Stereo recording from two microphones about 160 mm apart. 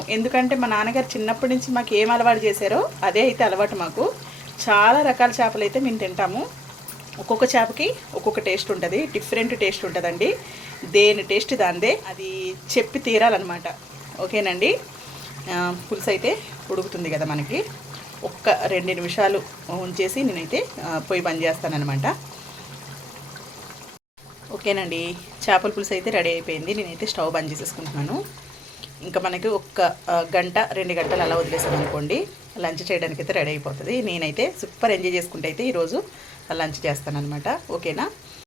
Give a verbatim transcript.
ఎందుకంటే మా నాన్నగారు చిన్నప్పటి నుంచి మాకు ఏం అలవాటు చేశారో అదే అయితే అలవాటు మాకు. చాలా రకాల చేపలు అయితే మేము తింటాము. ఒక్కొక్క చేపకి ఒక్కొక్క టేస్ట్ ఉంటుంది, డిఫరెంట్ టేస్ట్ ఉంటుందండి. దేని టేస్ట్ దాందే, అది చెప్పి తీరాలన్నమాట. ఓకేనండి. పులుసు అయితే ఉడుకుతుంది కదా మనకి. ఒక్క రెండు నిమిషాలు ఉంచేసి నేనైతే పొయ్యి బంద్ చేస్తానన్నమాట. ఓకేనండి, చేపల పులుసు అయితే రెడీ అయిపోయింది. నేనైతే స్టవ్ బంద్ చేసేసుకుంటున్నాను. ఇంకా మనకి ఒక్క గంట రెండు గంటలు అలా వదిలేసాం అనుకోండి, లంచ్ చేయడానికి అయితే రెడీ అయిపోతుంది. నేనైతే సూపర్ ఎంజాయ్ చేసుకుంటే అయితే ఈరోజు లంచ్ చేస్తానన్నమాట. ఓకేనా.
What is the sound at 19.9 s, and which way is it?
Speech, centre (ahead or behind).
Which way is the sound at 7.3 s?
5° right (ahead or behind).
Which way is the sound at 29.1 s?
Centre (ahead or behind).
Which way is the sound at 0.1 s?
5° right (ahead or behind).